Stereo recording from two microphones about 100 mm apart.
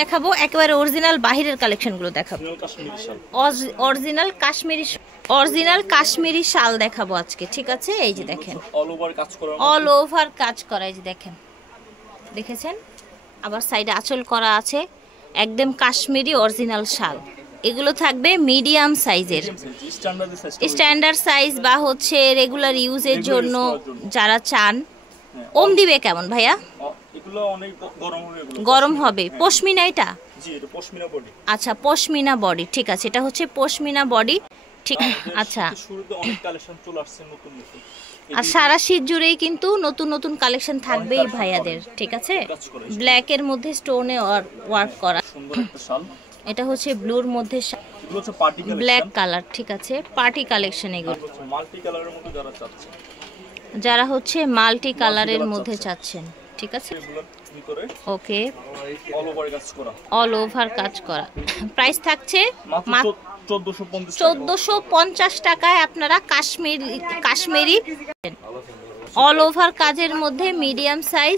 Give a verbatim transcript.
দেখাবো একেবারে অরিজিনাল বাহিরের কালেকশনগুলো দেখাবো। অরিজিনাল কাশ্মীরি অরিজিনাল কাশ্মীরি শাল দেখাবো আজকে, ঠিক আছে? এই যে দেখেন অল ওভার কাজ করা, অল ওভার কাজ করা, এই যে দেখেন, দেখেছেন? আবার সাইডে আঁচল করা আছে, একদম কাশ্মীরি অরিজিনাল শাল। এগুলো থাকবে মিডিয়াম সাইজের, স্ট্যান্ডার্ড সাইজ বা হচ্ছে রেগুলার ইউজের জন্য যারা চান। ওম দিবে কেমন ভাইয়া? এগুলো অনেক গরম হবে, গরম হবে। পশমিনা এটা? জি, এটা পশমিনা বডি। আচ্ছা, পশমিনা বডি, ঠিক আছে, এটা হচ্ছে পশমিনা বডি, ঠিক। আচ্ছা, শুরুতে অনেক কালেকশন চলে আসছে নতুন নতুন, আর সারা শীত জুড়েই কিন্তু নতুন নতুন কালেকশন থাকবে এই ভাইয়াদের, ঠিক আছে? ব্ল্যাক এর মধ্যে স্টোনে ওয়ার্ক করা, সুন্দর একটা শাল। এটা হচ্ছে ব্লুর মধ্যে, এগুলো হচ্ছে পার্টি কালেকশন, ব্ল্যাক কালার, ঠিক আছে? পার্টি কালেকশন এগুলো, মাল্টি কালারের মধ্যে যারা চাচ্ছেন, যারা হচ্ছে মাল্টি কালারের মধ্যে চাচ্ছেন, ঠিক আছে? ওকে, অল ওভার কাজ করা, অল ওভার কাজ করা। প্রাইস থাকছে চোদ্দশো পঞ্চাশ টাকায় আপনারা কাশ্মীরি কাশ্মীরি অল ওভার কাজের মধ্যে মিডিয়াম সাইজ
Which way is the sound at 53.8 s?
10° left (ahead or behind).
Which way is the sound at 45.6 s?
10° left (ahead or behind).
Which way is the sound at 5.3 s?
10° right (ahead or behind).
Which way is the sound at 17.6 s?
10° right (ahead or behind).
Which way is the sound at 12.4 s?
15° right (ahead or behind).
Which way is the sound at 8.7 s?
75° left (ahead or behind).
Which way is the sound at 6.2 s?
15° right (ahead or behind).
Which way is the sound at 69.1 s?
5° left (ahead or behind).